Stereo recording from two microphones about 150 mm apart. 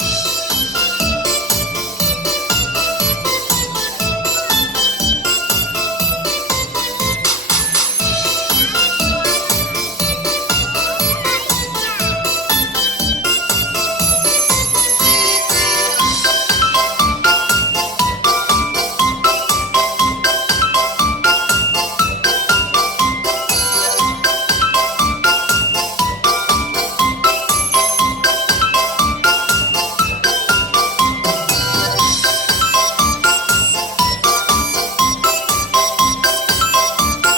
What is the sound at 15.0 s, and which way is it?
Music, 25° left (ahead or behind).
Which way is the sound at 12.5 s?
20° left (ahead or behind).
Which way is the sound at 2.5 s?
20° left (ahead or behind).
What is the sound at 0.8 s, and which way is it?
Music, 20° left (ahead or behind).